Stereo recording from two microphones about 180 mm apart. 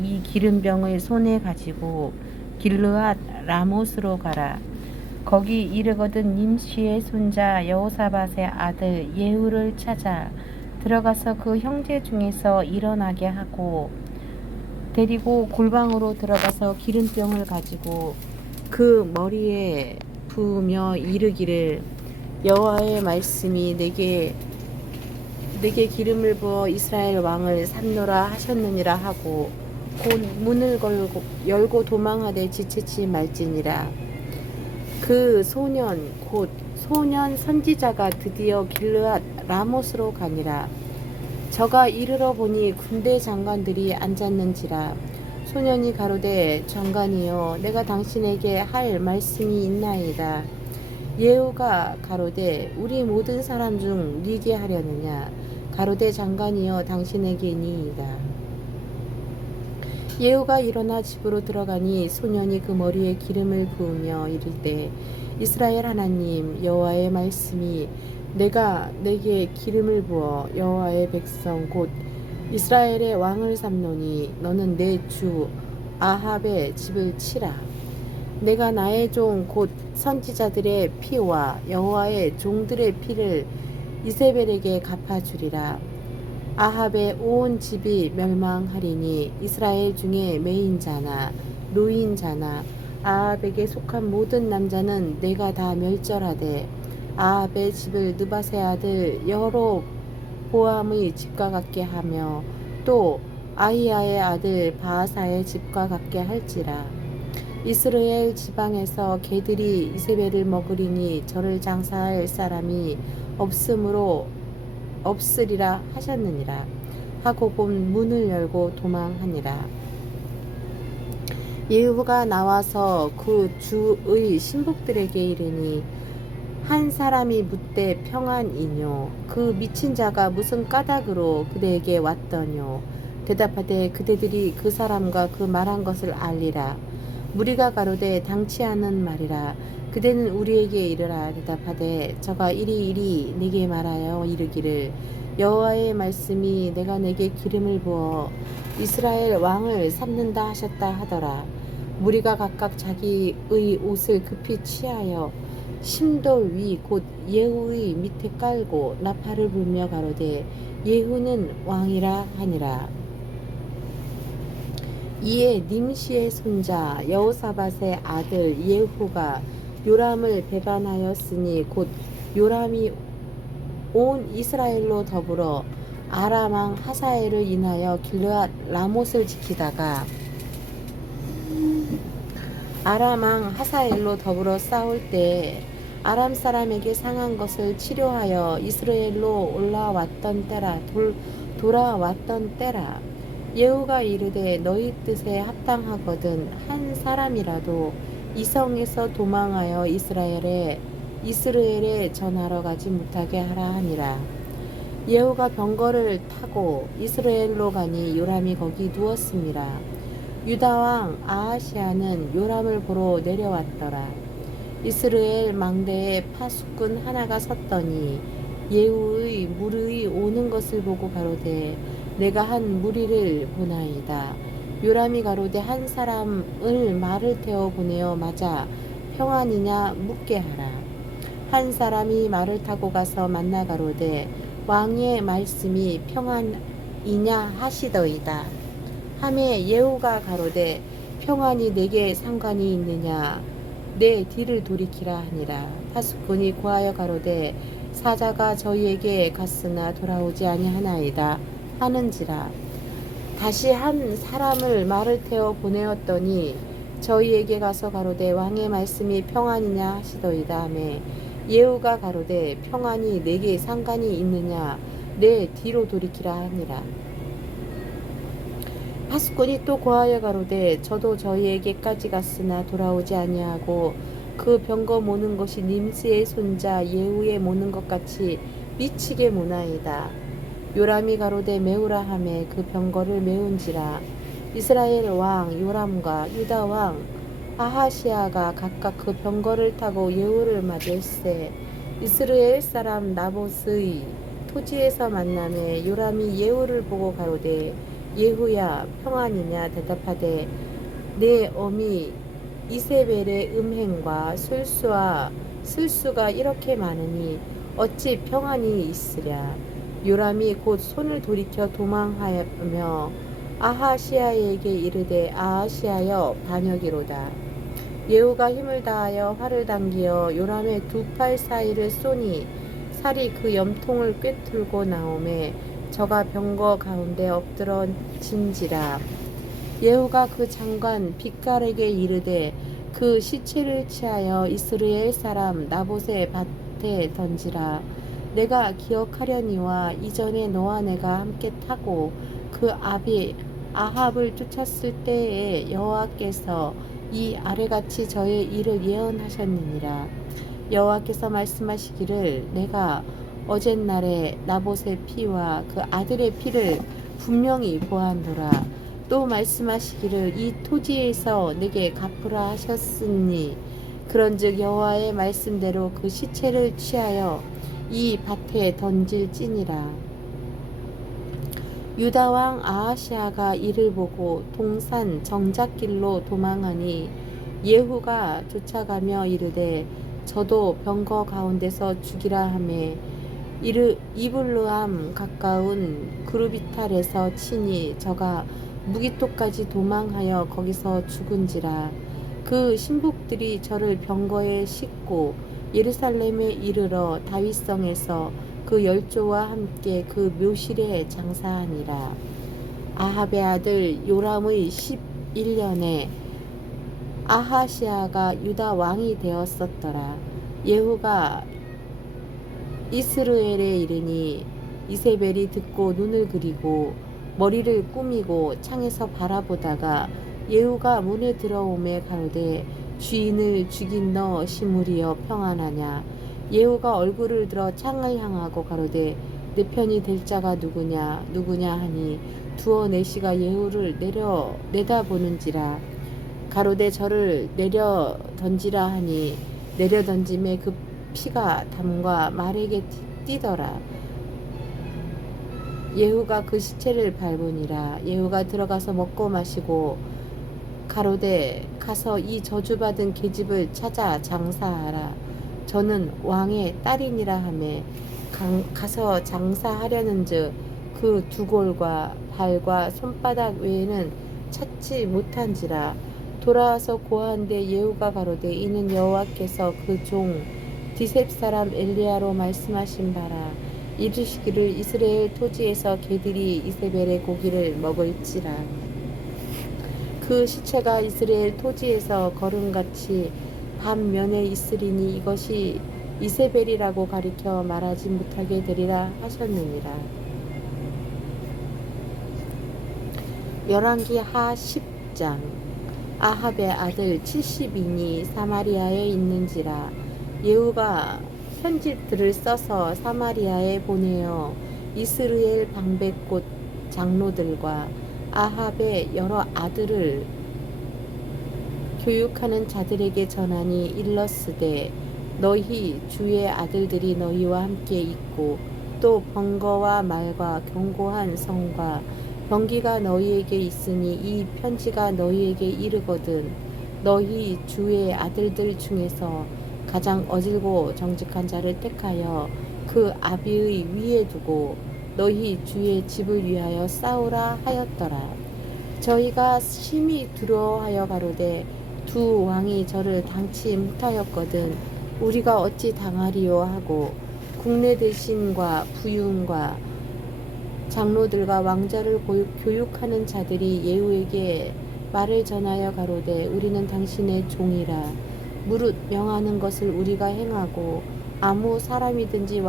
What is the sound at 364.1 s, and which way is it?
A woman's voice, 25° right (ahead or behind).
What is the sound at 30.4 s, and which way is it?
Speech, 15° right (ahead or behind).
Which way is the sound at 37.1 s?
10° right (ahead or behind).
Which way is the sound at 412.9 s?
25° right (ahead or behind).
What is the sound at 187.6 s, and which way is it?
Speech, 20° right (ahead or behind).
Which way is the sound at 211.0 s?
25° right (ahead or behind).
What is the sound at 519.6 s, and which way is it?
A woman's voice, 20° right (ahead or behind).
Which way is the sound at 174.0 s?
20° right (ahead or behind).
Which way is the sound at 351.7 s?
25° right (ahead or behind).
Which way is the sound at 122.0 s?
20° right (ahead or behind).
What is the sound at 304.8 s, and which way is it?
A woman's voice, 20° right (ahead or behind).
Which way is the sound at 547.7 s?
20° right (ahead or behind).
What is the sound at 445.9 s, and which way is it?
A woman's voice, 20° right (ahead or behind).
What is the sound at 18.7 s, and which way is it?
A woman's voice, 15° right (ahead or behind).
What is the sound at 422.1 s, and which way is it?
Speech, 25° right (ahead or behind).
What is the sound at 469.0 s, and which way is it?
A woman's voice, 20° right (ahead or behind).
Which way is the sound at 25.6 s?
15° right (ahead or behind).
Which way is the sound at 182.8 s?
20° right (ahead or behind).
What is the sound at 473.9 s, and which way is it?
A woman's voice, 20° right (ahead or behind).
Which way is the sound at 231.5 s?
25° right (ahead or behind).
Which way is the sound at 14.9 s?
5° right (ahead or behind).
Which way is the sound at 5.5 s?
5° right (ahead or behind).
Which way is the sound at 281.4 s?
25° right (ahead or behind).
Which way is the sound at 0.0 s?
Centre (ahead or behind).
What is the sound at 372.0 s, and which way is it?
A woman's voice, 20° right (ahead or behind).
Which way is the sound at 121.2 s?
20° right (ahead or behind).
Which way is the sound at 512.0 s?
25° right (ahead or behind).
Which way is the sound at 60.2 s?
20° right (ahead or behind).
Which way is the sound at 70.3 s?
20° right (ahead or behind).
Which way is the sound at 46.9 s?
20° right (ahead or behind).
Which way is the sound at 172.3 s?
20° right (ahead or behind).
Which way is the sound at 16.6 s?
30° right (ahead or behind).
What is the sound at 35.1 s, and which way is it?
Speech, 20° right (ahead or behind).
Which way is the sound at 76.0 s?
20° right (ahead or behind).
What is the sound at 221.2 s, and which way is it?
Speech, 25° right (ahead or behind).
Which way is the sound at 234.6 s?
25° right (ahead or behind).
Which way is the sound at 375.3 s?
20° right (ahead or behind).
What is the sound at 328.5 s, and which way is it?
A woman's voice, 20° right (ahead or behind).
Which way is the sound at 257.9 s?
20° right (ahead or behind).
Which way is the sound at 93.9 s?
20° right (ahead or behind).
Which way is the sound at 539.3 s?
25° right (ahead or behind).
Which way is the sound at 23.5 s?
15° right (ahead or behind).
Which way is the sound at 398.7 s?
25° right (ahead or behind).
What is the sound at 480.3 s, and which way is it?
A woman's voice, 20° right (ahead or behind).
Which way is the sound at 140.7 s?
20° right (ahead or behind).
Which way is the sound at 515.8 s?
20° right (ahead or behind).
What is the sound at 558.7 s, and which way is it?
A woman's voice, 20° right (ahead or behind).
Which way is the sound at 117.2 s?
20° right (ahead or behind).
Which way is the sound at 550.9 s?
25° right (ahead or behind).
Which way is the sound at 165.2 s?
20° right (ahead or behind).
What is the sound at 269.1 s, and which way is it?
A woman's voice, 20° right (ahead or behind).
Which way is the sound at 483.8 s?
25° right (ahead or behind).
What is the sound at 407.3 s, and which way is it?
A woman's voice, 25° right (ahead or behind).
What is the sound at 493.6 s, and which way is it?
A woman's voice, 25° right (ahead or behind).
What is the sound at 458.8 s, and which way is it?
A woman's voice, 20° right (ahead or behind).